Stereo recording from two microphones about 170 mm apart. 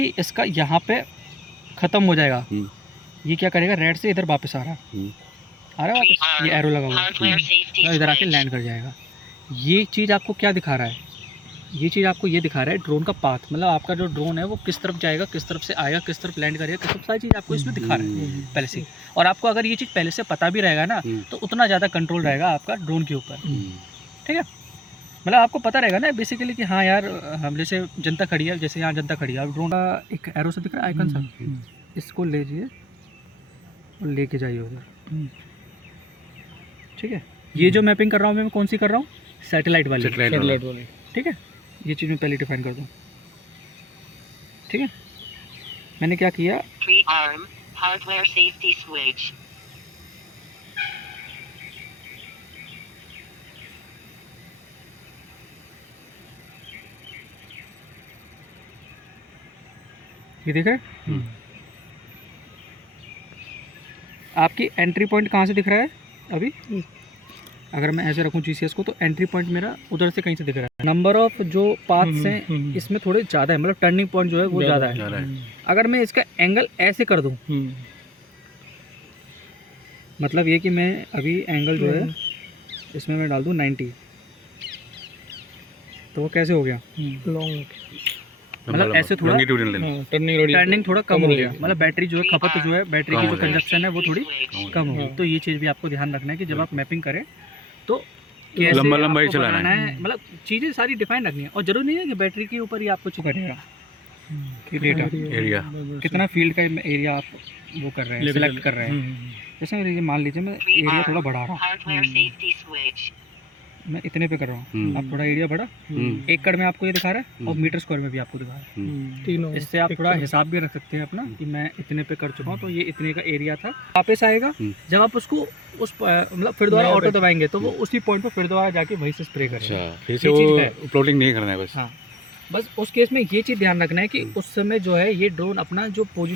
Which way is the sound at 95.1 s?
50° right (ahead or behind).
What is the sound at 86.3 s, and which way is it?
Speech, 55° right (ahead or behind).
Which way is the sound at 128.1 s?
50° right (ahead or behind).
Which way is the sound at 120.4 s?
75° right (ahead or behind).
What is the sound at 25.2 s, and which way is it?
Speech, 10° right (ahead or behind).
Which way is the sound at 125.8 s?
45° right (ahead or behind).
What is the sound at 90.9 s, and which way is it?
Speech, 65° right (ahead or behind).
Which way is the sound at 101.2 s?
45° right (ahead or behind).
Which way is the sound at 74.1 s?
30° right (ahead or behind).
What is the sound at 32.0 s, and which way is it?
Speech, 70° right (ahead or behind).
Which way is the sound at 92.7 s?
70° right (ahead or behind).